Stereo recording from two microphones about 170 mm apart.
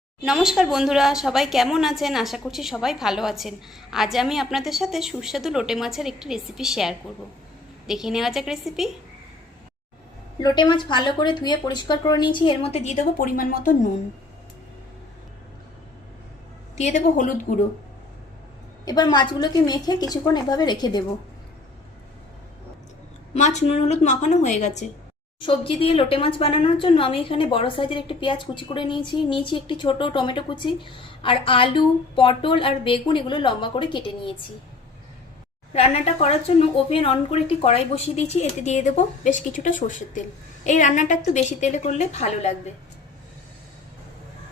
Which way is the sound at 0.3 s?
Centre (ahead or behind).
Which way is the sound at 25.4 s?
30° left (ahead or behind).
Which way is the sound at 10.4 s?
25° left (ahead or behind).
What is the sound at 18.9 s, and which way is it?
Speech, 25° left (ahead or behind).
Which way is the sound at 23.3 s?
45° left (ahead or behind).